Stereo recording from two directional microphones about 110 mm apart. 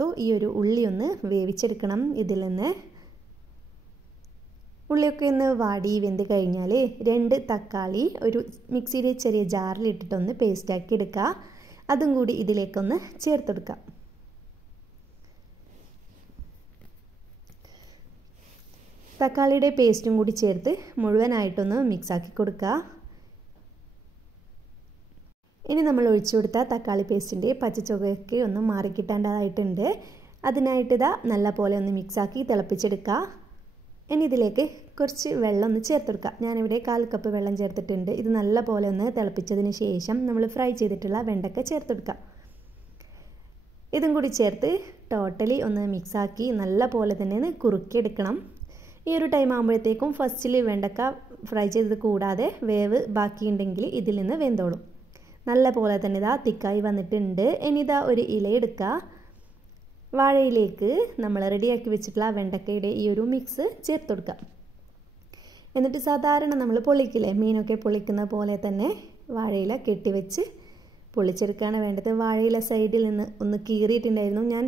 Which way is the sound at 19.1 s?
30° right (ahead or behind).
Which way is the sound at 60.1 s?
25° right (ahead or behind).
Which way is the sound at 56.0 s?
25° right (ahead or behind).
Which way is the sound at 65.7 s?
35° right (ahead or behind).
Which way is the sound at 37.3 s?
35° right (ahead or behind).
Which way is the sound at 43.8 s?
25° right (ahead or behind).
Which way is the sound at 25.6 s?
35° right (ahead or behind).